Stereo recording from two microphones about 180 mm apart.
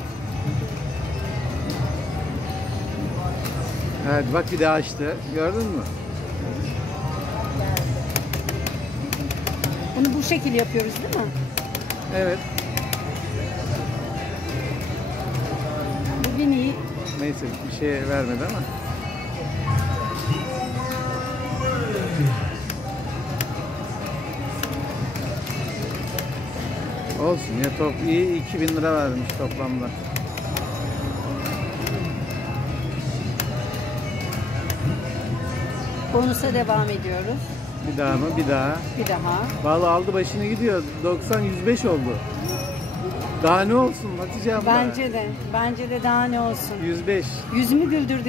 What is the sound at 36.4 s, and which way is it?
A woman's voice, 35° left (ahead or behind).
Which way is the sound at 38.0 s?
10° right (ahead or behind).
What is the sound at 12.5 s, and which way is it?
Vehicle, 40° left (ahead or behind).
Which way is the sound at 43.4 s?
10° right (ahead or behind).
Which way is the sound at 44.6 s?
40° left (ahead or behind).